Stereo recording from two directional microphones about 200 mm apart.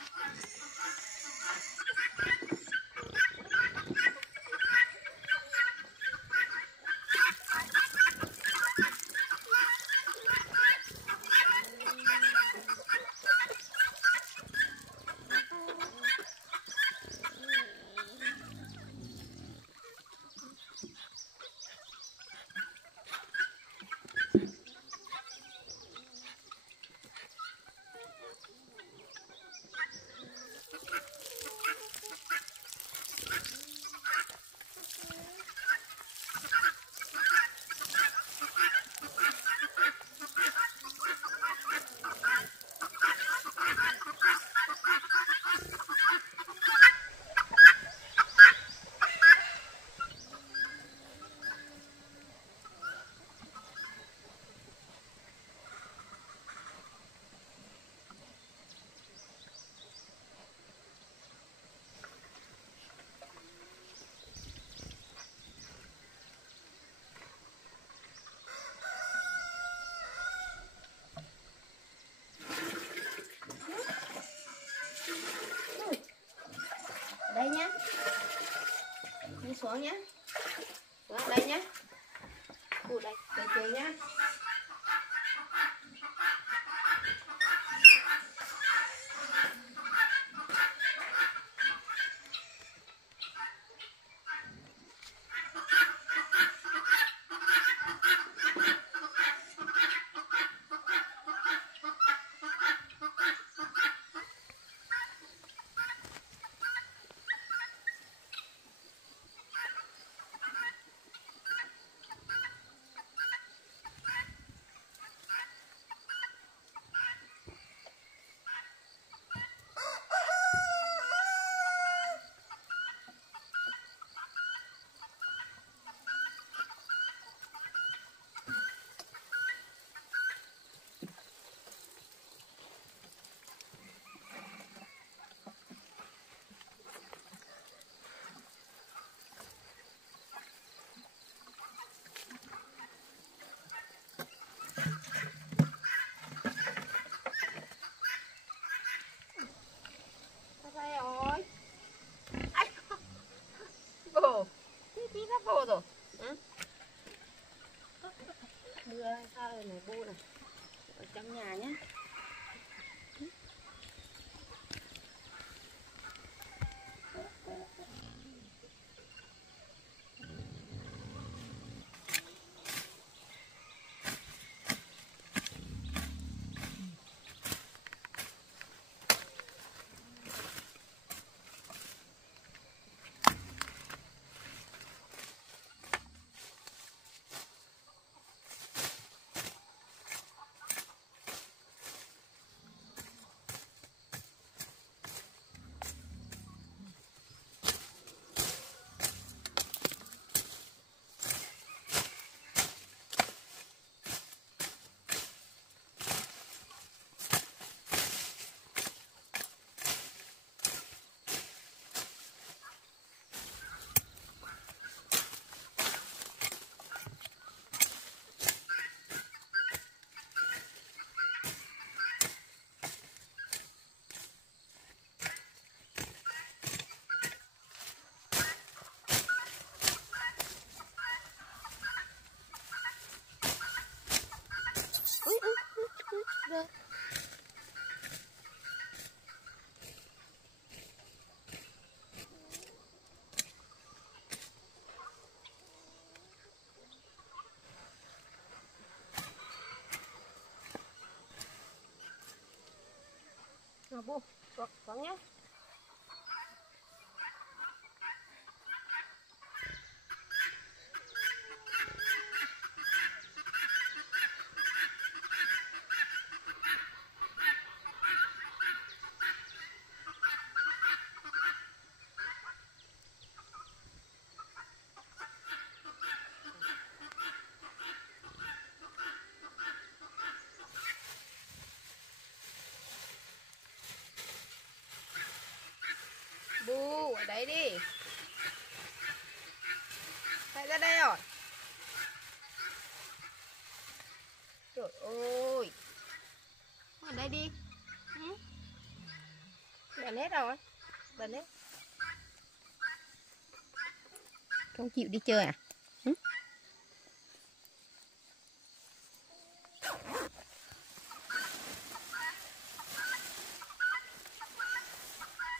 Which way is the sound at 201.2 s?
15° right (ahead or behind).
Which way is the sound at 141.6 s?
40° left (ahead or behind).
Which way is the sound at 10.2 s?
40° right (ahead or behind).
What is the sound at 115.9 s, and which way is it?
Fowl, 45° left (ahead or behind).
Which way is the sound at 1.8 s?
Centre (ahead or behind).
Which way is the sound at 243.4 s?
Centre (ahead or behind).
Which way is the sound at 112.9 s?
50° left (ahead or behind).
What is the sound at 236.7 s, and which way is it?
Fowl, 55° left (ahead or behind).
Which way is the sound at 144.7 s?
55° right (ahead or behind).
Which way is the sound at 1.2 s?
55° right (ahead or behind).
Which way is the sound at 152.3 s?
5° right (ahead or behind).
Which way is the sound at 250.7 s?
10° right (ahead or behind).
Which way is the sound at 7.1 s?
5° right (ahead or behind).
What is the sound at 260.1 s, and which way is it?
Fowl, 50° right (ahead or behind).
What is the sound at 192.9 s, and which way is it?
Music, 15° right (ahead or behind).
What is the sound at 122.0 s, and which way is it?
Chicken, 30° left (ahead or behind).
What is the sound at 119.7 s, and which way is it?
Crowing, 15° left (ahead or behind).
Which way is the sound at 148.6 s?
50° left (ahead or behind).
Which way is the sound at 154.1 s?
Centre (ahead or behind).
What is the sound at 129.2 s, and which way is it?
Bird, 60° left (ahead or behind).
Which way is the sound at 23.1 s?
65° right (ahead or behind).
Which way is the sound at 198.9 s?
20° right (ahead or behind).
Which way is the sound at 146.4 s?
5° right (ahead or behind).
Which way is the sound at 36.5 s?
50° right (ahead or behind).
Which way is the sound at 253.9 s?
Centre (ahead or behind).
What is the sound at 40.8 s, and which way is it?
Goose, 15° right (ahead or behind).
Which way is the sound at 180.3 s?
10° right (ahead or behind).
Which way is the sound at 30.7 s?
55° right (ahead or behind).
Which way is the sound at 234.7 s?
15° right (ahead or behind).